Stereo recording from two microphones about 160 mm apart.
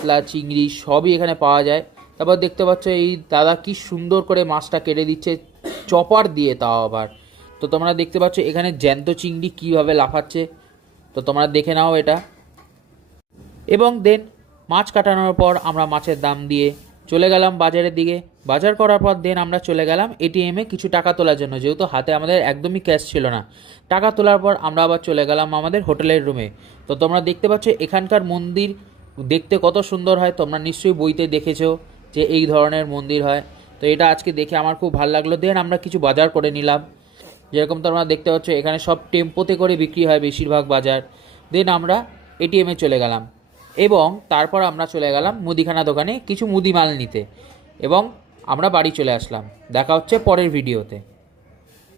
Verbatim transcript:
কাতলা চিংড়ি সবই এখানে পাওয়া যায়। তারপর দেখতে পাচ্ছ এই দাদা কি সুন্দর করে মাছটা কেটে দিচ্ছে চপার দিয়ে, তাও আবার। তো তোমরা দেখতে পাচ্ছ এখানে জ্যান্ত চিংড়ি কিভাবে লাফাচ্ছে, তো তোমরা দেখে নাও এটা। এবং দেন মাছ কাটানোর পর আমরা মাছের দাম দিয়ে চলে গেলাম বাজারের দিকে। বাজার করার পর দেন আমরা চলে গেলাম এটিএমে কিছু টাকা তোলার জন্য, যেহেতু হাতে আমাদের একদমই ক্যাশ ছিল না। টাকা তোলার পর আমরা আবার চলে গেলাম আমাদের হোটেলের রুমে। তো তোমরা দেখতে পাচ্ছ এখানকার মন্দির দেখতে কত সুন্দর হয়, তোমরা নিশ্চয়ই বইতে দেখেছো যে এই ধরনের মন্দির হয়। তো এটা আজকে দেখে আমার খুব ভালো লাগলো। দেন আমরা কিছু বাজার করে নিলাম, যেরকম তোমরা দেখতে পাচ্ছ এখানে সব টেম্পোতে করে বিক্রি হয় বেশিরভাগ বাজার। দেন আমরা এটিএমে চলে গেলাম এবং তারপর আমরা চলে গেলাম মুদিখানা দোকানে কিছু মুদি মাল নিতে এবং আমরা বাড়ি চলে আসলাম। দেখা হচ্ছে পরের ভিডিওতে।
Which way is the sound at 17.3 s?
35° right (ahead or behind).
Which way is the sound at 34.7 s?
40° right (ahead or behind).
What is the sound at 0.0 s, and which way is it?
Speech, 30° right (ahead or behind).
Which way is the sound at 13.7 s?
45° right (ahead or behind).